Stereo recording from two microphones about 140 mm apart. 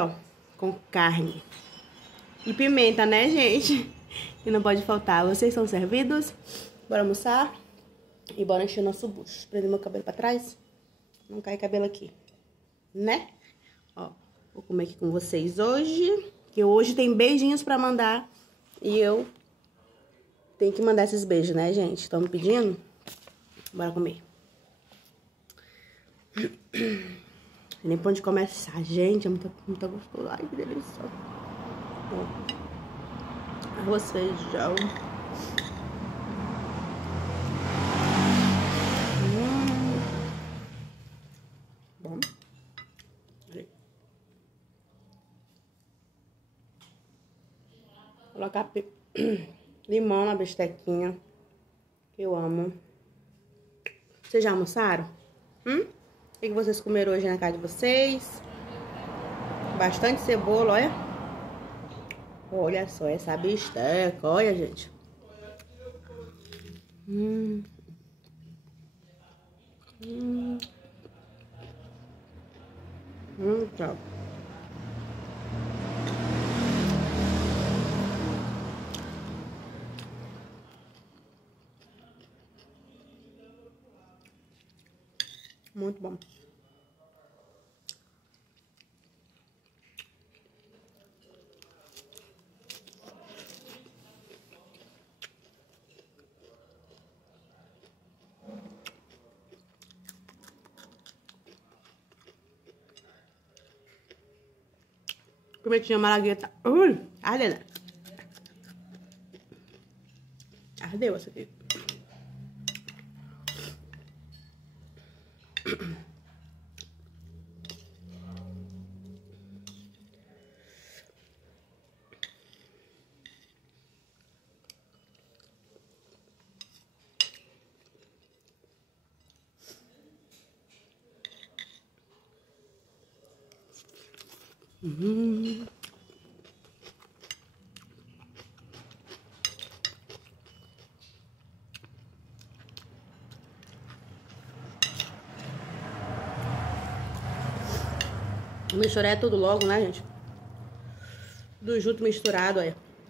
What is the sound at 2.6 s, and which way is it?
Speech, 25° left (ahead or behind).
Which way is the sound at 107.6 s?
25° left (ahead or behind).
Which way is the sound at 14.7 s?
15° left (ahead or behind).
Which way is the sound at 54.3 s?
25° left (ahead or behind).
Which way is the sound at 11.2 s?
55° right (ahead or behind).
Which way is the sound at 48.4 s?
60° right (ahead or behind).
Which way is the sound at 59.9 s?
25° left (ahead or behind).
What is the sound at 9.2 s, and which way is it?
Speech, 25° left (ahead or behind).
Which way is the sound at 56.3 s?
25° left (ahead or behind).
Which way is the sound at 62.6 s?
25° left (ahead or behind).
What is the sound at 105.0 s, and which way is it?
Speech, 20° left (ahead or behind).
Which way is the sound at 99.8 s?
20° left (ahead or behind).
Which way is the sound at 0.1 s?
20° left (ahead or behind).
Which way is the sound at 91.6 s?
20° left (ahead or behind).